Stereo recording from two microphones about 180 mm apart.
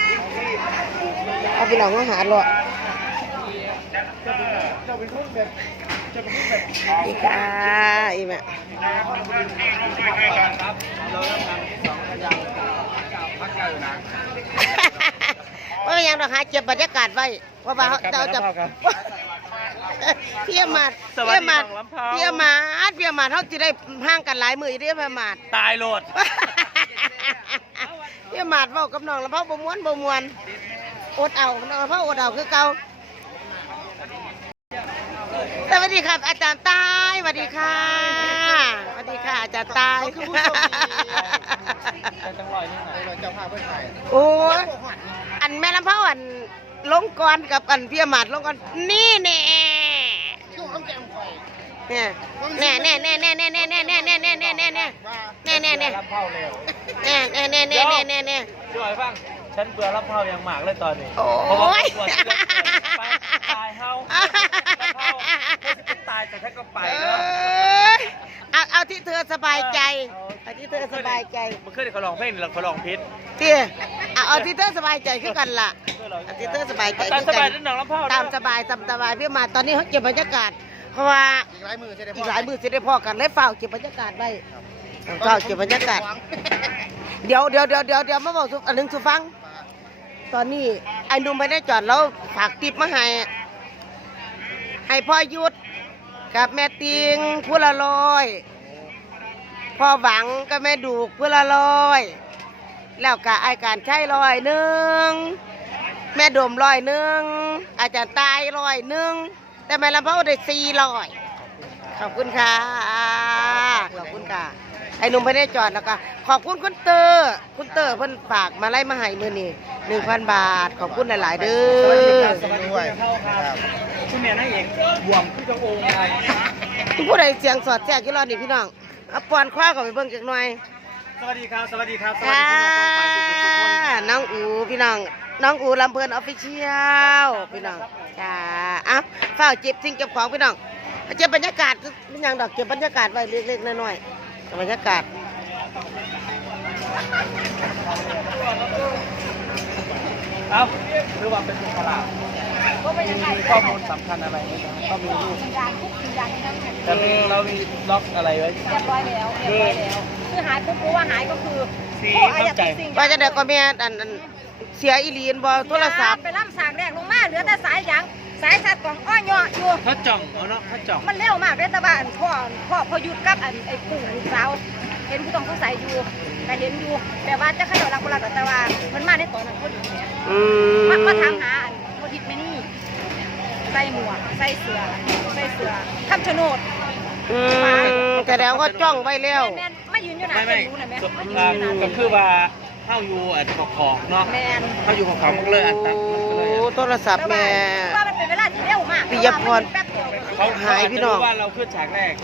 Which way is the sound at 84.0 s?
25° right (ahead or behind).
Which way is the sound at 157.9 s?
30° right (ahead or behind).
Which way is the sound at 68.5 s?
Centre (ahead or behind).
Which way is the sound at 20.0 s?
20° right (ahead or behind).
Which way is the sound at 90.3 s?
20° right (ahead or behind).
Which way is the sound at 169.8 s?
60° right (ahead or behind).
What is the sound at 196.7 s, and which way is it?
Speech, centre (ahead or behind).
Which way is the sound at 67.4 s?
5° left (ahead or behind).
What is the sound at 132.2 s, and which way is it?
Speech, 5° right (ahead or behind).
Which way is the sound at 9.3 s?
65° right (ahead or behind).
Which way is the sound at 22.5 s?
Centre (ahead or behind).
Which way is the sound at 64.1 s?
Centre (ahead or behind).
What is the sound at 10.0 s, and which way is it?
Speech, 55° right (ahead or behind).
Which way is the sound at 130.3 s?
5° left (ahead or behind).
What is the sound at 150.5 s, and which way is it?
Speech, 15° right (ahead or behind).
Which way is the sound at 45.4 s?
5° right (ahead or behind).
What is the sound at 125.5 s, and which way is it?
Speech, 60° right (ahead or behind).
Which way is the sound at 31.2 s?
25° right (ahead or behind).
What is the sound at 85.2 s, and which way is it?
A woman's voice, centre (ahead or behind).